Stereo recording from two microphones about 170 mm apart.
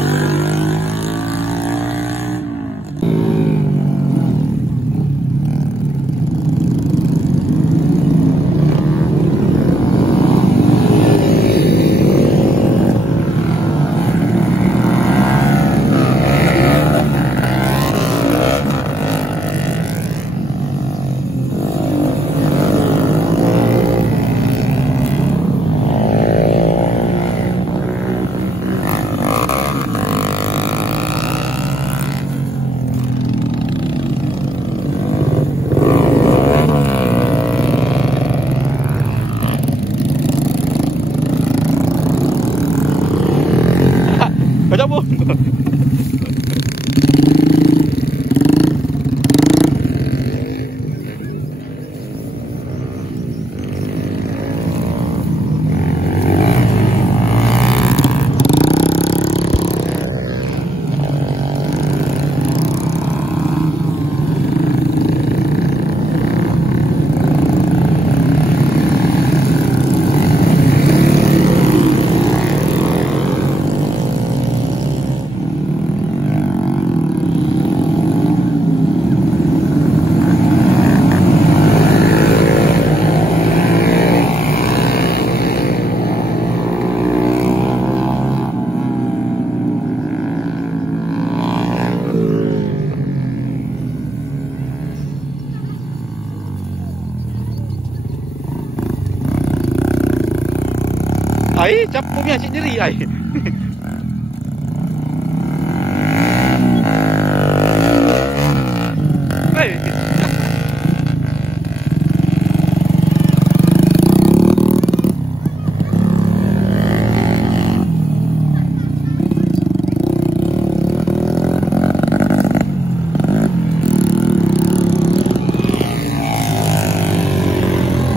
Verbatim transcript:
Kacabung. Ai, capung punya cik diri ai. Hei.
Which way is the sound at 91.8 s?
20° right (ahead or behind).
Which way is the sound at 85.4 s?
65° left (ahead or behind).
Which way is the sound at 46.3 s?
65° left (ahead or behind).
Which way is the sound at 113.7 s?
5° left (ahead or behind).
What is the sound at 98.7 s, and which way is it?
Roar, centre (ahead or behind).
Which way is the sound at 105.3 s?
40° left (ahead or behind).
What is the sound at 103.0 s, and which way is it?
Speech, 10° left (ahead or behind).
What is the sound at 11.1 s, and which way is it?
Vehicle, 55° left (ahead or behind).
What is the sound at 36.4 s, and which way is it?
Vehicle, 15° left (ahead or behind).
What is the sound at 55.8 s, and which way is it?
Vehicle, 60° left (ahead or behind).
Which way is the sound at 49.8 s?
65° left (ahead or behind).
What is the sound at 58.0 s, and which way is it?
Vehicle, 30° left (ahead or behind).